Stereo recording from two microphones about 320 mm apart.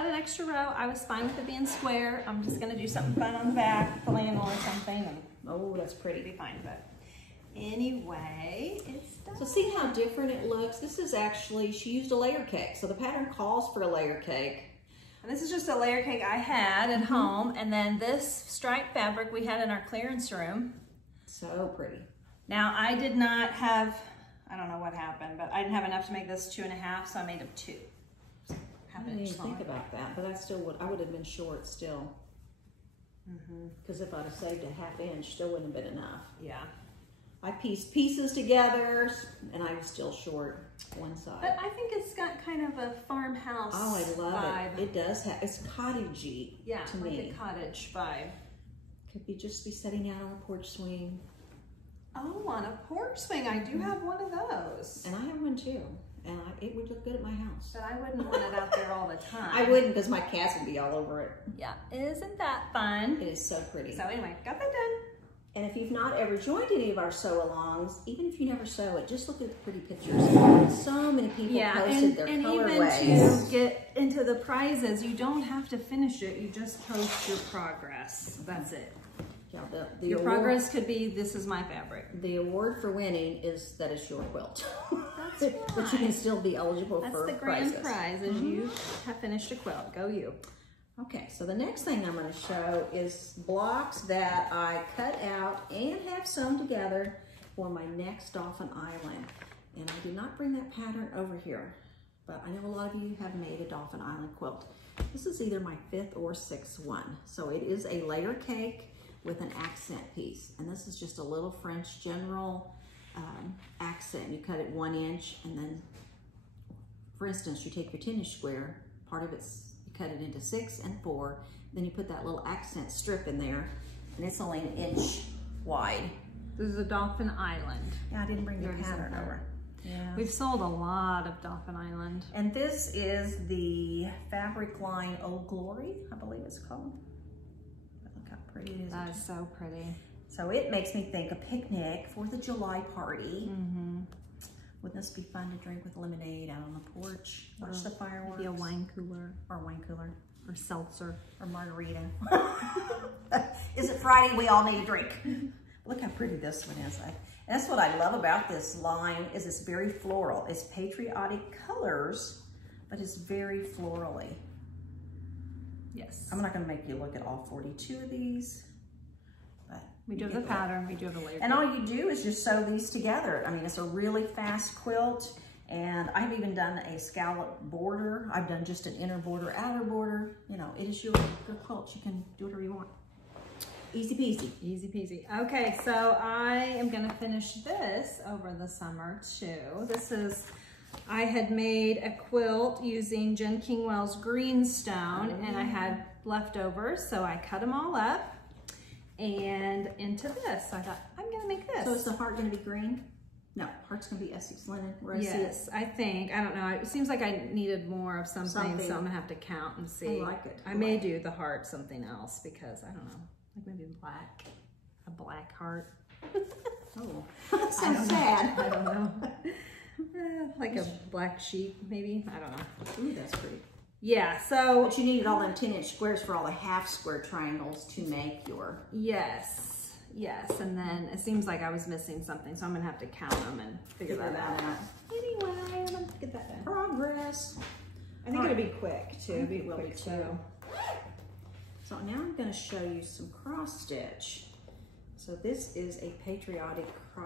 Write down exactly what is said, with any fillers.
An extra row, I was fine with it being square. I'm just gonna do something fun on the back, flannel or something, and oh, that's pretty, be fine, but anyway, it's done. So see how different it looks? This is actually, she used a layer cake, so the pattern calls for a layer cake. And this is just a layer cake I had at mm-hmm. home, and then this striped fabric we had in our clearance room. So pretty. Now, I did not have, I don't know what happened, but I didn't have enough to make this two and a half, so I made them two. So I didn't even think about that, but I still would, I would have been short still. Because mm-hmm. if I'd have saved a half inch, still wouldn't have been enough. Yeah. I pieced pieces together, and I was still short one side. But I think it's got kind of a farmhouse Oh, I love vibe. it. It does have, it's cottagey yeah, to like me. Yeah, like a cottage vibe. Could be just be sitting out on a porch swing. Oh, on a porch swing. I do have one of those. And I have one too. And I, it would look good at my house. But I wouldn't want it out there all the time. I wouldn't, because my cats would be all over it. Yeah. Isn't that fun? It is so pretty. So anyway, got that done. And if you've not ever joined any of our sew-alongs, even if you never sew it, just look at the pretty pictures. So many people yeah, posted and, their and colorways. And even to get into the prizes, you don't have to finish it. You just post your progress. That's it. Yeah, the, the your award, progress could be, this is my fabric. The award for winning is that it's your quilt. That's right. But you can still be eligible That's for prizes. That's the grand prize, is mm-hmm. you have finished a quilt. Go you. Okay, so the next thing I'm going to show is blocks that I cut out and have sewn together for my next Dolphin Island. And I did not bring that pattern over here, but I know a lot of you have made a Dolphin Island quilt. This is either my fifth or sixth one. So it is a layer cake with an accent piece. And this is just a little French general um, accent. You cut it one inch, and then, for instance, you take your ten inch square, part of it's cut it into six and four, then you put that little accent strip in there, and it's only an inch wide. This is a Dolphin Island. Yeah, I didn't bring the pattern over. Yeah. We've sold a lot of Dolphin Island. And this is the fabric line Old Glory, I believe it's called. Look how pretty it is. That is so pretty. So it makes me think a picnic, fourth of July party. Mm-hmm. Wouldn't this be fun to drink with lemonade out on the porch? Watch or the fireworks. Maybe a wine cooler. Or a wine cooler. Or seltzer. Or margarita. Is it Friday? We all need a drink. Look how pretty this one is. I, and that's what I love about this line, is it's very floral. It's patriotic colors, but it's very florally. Yes. I'm not going to make you look at all forty-two of these. We do have the pattern, we do have a layer. And all you do is just sew these together. I mean, it's a really fast quilt, and I've even done a scallop border. I've done just an inner border, outer border. You know, it is your, your quilt. You can do whatever you want. Easy peasy. Easy peasy. Okay, so I am gonna finish this over the summer too. This is, I had made a quilt using Jen Kingwell's greenstone, mm-hmm. and I had leftovers, so I cut them all up. And into this, I thought, I'm gonna make this. So is the heart gonna be green? No, heart's gonna be Essex linen. Where I yes, see it. I think. I don't know. It seems like I needed more of something, something, so I'm gonna have to count and see. I like it. I, I may like do the heart something else, because I don't know, like maybe black, a black heart. Oh, that's so I sad. Know. I don't know. uh, like a black sheep, maybe. I don't know. Ooh, that's pretty. Yeah, so. But you needed all them ten inch squares for all the half square triangles to make your. Yes, yes. And then it seems like I was missing something, so I'm gonna have to count them and figure, figure that, that out. out. Anyway, I'm gonna get that done. Progress. I think all it'll right. be quick too. It'll be quick too. too. So now I'm gonna show you some cross stitch. So this is a patriotic cross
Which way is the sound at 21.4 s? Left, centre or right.
Centre.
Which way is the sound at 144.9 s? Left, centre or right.
Centre.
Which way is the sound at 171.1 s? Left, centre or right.
Centre.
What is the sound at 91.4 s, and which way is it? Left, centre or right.
Speech, centre.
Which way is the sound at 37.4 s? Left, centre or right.
Centre.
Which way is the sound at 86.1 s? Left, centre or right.
Centre.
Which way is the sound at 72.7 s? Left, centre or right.
Centre.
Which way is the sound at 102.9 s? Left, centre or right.
Centre.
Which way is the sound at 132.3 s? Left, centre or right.
Centre.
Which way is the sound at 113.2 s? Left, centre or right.
Centre.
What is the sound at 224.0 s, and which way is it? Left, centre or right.
A woman's voice, centre.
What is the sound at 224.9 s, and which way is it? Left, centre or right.
Speech, centre.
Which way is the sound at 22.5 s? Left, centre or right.
Centre.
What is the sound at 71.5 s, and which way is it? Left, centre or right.
A woman's voice, centre.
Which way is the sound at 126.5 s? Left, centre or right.
Centre.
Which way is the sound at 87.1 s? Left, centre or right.
Centre.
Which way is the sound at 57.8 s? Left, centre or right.
Centre.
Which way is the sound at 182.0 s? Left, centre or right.
Centre.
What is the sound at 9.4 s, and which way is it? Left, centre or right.
Speech, centre.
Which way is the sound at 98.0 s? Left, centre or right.
Centre.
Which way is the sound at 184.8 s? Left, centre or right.
Centre.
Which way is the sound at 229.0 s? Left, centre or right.
Centre.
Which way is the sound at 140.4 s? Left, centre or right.
Centre.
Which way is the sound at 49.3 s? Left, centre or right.
Centre.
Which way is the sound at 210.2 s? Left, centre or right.
Centre.